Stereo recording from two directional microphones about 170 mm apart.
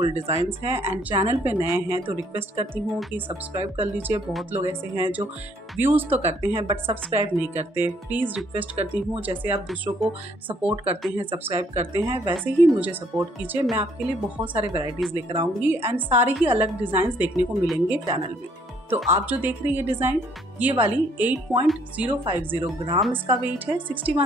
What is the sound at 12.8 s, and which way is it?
A woman's voice, 10° right (ahead or behind).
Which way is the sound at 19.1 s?
10° right (ahead or behind).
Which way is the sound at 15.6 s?
10° right (ahead or behind).